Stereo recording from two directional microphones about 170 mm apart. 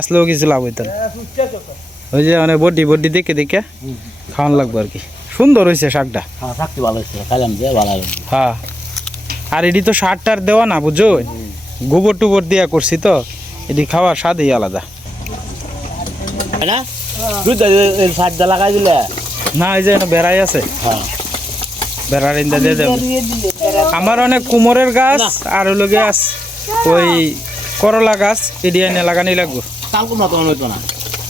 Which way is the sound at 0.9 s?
45° left (ahead or behind).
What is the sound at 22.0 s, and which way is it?
Speech, centre (ahead or behind).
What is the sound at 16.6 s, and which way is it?
Speech, 40° right (ahead or behind).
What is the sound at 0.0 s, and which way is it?
Speech, 10° right (ahead or behind).